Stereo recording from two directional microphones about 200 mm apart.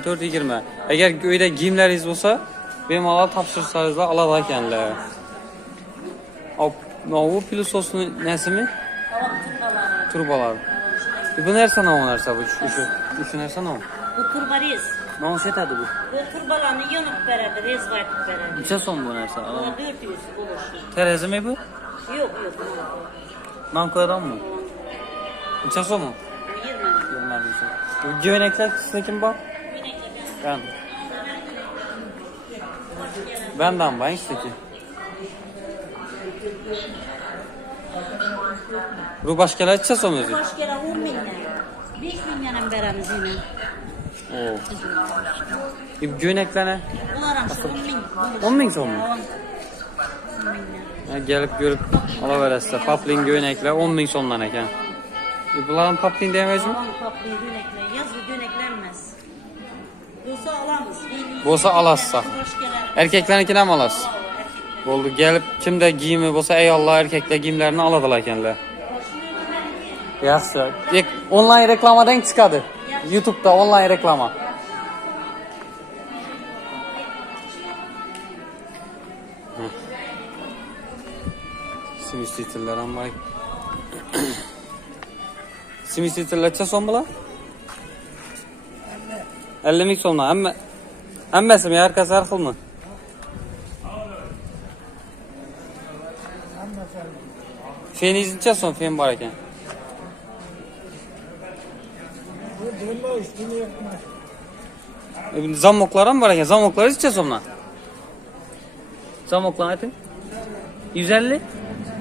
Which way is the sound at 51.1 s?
5° right (ahead or behind).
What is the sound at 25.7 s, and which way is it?
Speech, centre (ahead or behind).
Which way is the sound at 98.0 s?
Centre (ahead or behind).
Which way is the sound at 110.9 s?
5° right (ahead or behind).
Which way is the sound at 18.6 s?
10° right (ahead or behind).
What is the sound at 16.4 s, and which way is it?
A woman's voice, 40° right (ahead or behind).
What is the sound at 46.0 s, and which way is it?
Speech, 5° right (ahead or behind).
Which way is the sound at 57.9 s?
50° left (ahead or behind).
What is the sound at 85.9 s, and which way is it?
A man's voice, centre (ahead or behind).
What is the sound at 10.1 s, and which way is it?
A man's voice, centre (ahead or behind).